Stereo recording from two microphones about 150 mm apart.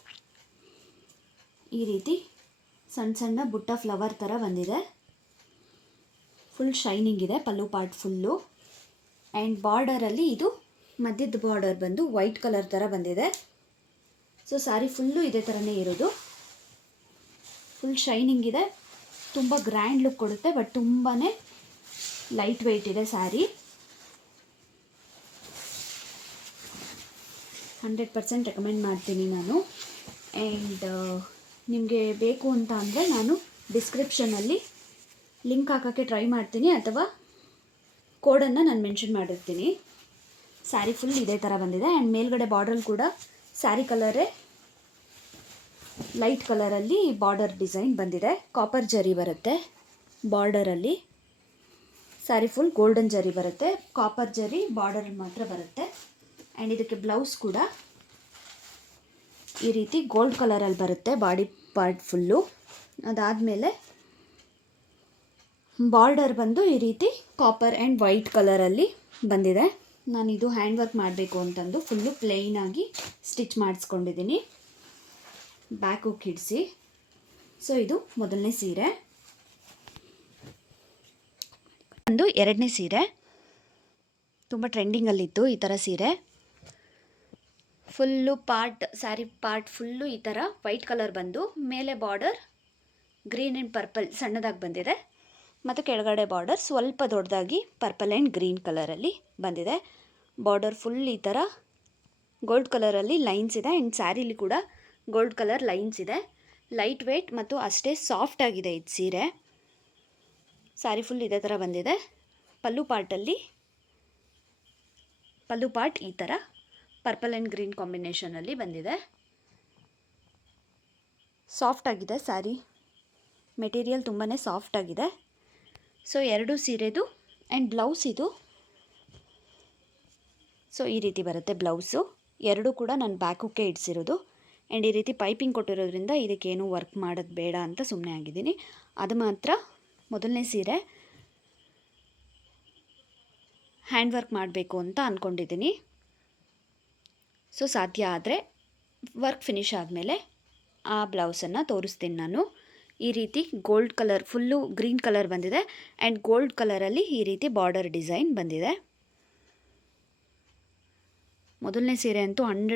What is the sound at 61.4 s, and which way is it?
Speech, 15° left (ahead or behind).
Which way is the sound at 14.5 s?
40° left (ahead or behind).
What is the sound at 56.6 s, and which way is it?
Speech, 60° left (ahead or behind).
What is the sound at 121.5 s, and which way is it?
Speech, 5° right (ahead or behind).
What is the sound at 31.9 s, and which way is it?
A woman's voice, 40° left (ahead or behind).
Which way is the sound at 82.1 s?
15° right (ahead or behind).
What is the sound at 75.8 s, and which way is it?
A woman's voice, 60° left (ahead or behind).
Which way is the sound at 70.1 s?
75° left (ahead or behind).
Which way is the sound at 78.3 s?
65° left (ahead or behind).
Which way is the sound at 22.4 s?
40° left (ahead or behind).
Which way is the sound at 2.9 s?
25° left (ahead or behind).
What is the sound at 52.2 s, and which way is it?
Speech, 25° left (ahead or behind).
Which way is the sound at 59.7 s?
40° left (ahead or behind).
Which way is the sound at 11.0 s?
80° left.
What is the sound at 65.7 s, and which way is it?
Speech, 25° left (ahead or behind).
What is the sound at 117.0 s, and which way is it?
Speech, 10° right (ahead or behind).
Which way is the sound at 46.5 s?
35° left (ahead or behind).